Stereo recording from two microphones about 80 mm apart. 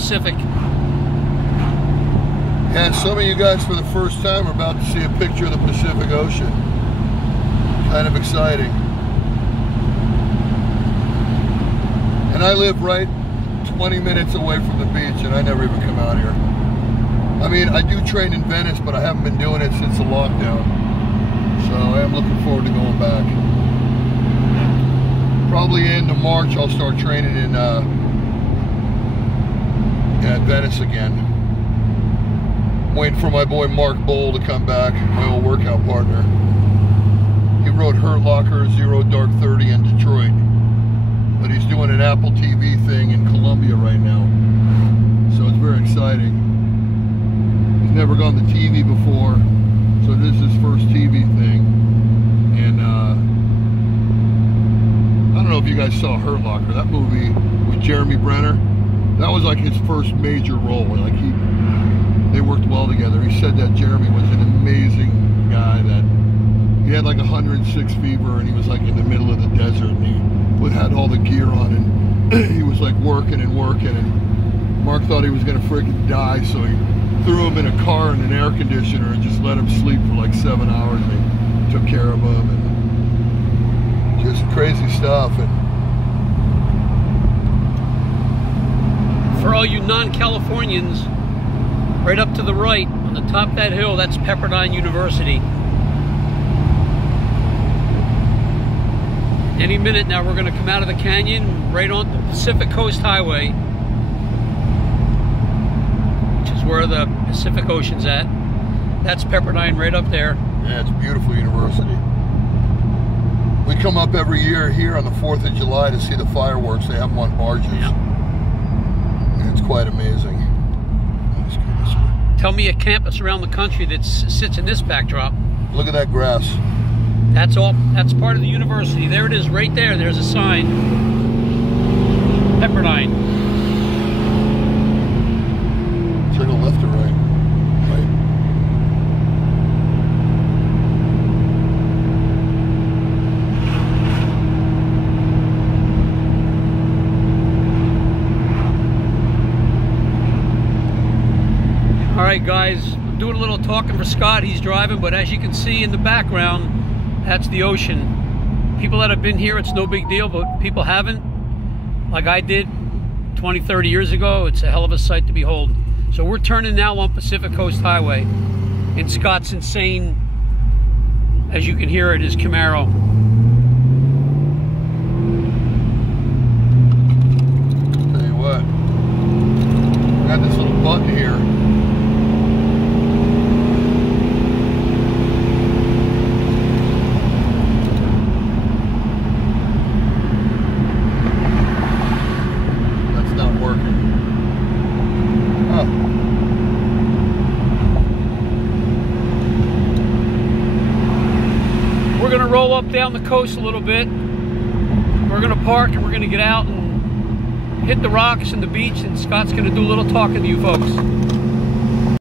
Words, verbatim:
Pacific. And some of you guys for the first time are about to see a picture of the Pacific Ocean. Kind of exciting. And I live right twenty minutes away from the beach, and I never even come out here. I mean, I do train in Venice, but I haven't been doing it since the lockdown. So I am looking forward to going back. Probably end of March, I'll start training in uh, at Venice again. Waiting for my boy Mark Bowl to come back, my old workout partner. He wrote Hurt Locker, Zero Dark thirty in Detroit. But he's doing an Apple T V thing in Colombia right now. So it's very exciting. He's never gone to T V before, so this is his first T V thing. And uh, I don't know if you guys saw Hurt Locker, that movie with Jeremy Renner. That was like his first major role. Like he, they worked well together. He said that Jeremy was an amazing guy, that he had like one hundred six fever and he was like in the middle of the desert and he would had all the gear on and he was like working and working, and Mark thought he was gonna freaking die, so he threw him in a car in an air conditioner and just let him sleep for like seven hours and they took care of him, and just crazy stuff. And for all you non-Californians, right up to the right on the top of that hill, that's Pepperdine University. Any minute now we're going to come out of the canyon right on the Pacific Coast Highway, which is where the Pacific Ocean's at. That's Pepperdine right up there. Yeah, it's a beautiful university. We come up every year here on the fourth of July to see the fireworks. They have them on barges. Yeah. And it's quite amazing. Let's go this way. Tell me a campus around the country that sits in this backdrop. Look at that grass. That's all, that's part of the university. There it is right there. There's a sign. Pepperdine. Should I go left or right? Right. All right, guys. I'm doing a little talking for Scott. He's driving, but as you can see in the background, that's the ocean. People that have been here, it's no big deal, but people haven't, like I did twenty, thirty years ago, it's a hell of a sight to behold. So we're turning now on Pacific Coast Highway in Scott's insane, as you can hear it, is Camaro. Tell you what, I got this little button here. Roll up down the coast a little bit. We're gonna park and we're gonna get out and hit the rocks and the beach, and Scott's gonna do a little talking to you folks.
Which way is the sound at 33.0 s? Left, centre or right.
Right.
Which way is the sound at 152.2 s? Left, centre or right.
Right.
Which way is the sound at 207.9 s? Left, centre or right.
Centre.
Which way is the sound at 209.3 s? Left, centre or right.
Centre.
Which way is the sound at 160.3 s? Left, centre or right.
Centre.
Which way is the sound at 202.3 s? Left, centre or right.
Centre.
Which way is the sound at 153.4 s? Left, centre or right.
Centre.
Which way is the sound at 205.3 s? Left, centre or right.
Right.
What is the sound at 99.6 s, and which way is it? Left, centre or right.
Speech, centre.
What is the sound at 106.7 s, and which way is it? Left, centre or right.
Speech, centre.